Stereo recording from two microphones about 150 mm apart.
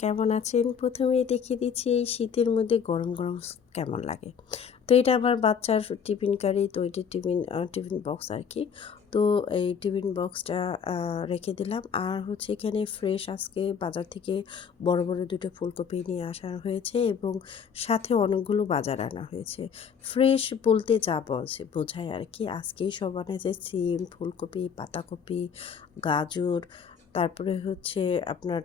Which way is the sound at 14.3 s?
30° left (ahead or behind).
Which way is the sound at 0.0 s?
45° left (ahead or behind).